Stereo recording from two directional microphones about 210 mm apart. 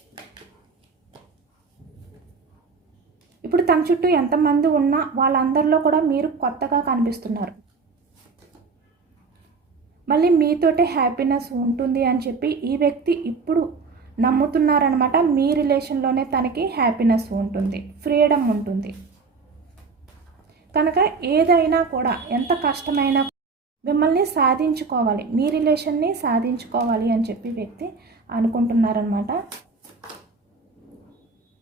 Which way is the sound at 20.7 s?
50° right (ahead or behind).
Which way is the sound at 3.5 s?
50° right (ahead or behind).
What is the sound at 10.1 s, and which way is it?
A woman's voice, 50° right (ahead or behind).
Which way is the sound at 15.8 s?
50° right (ahead or behind).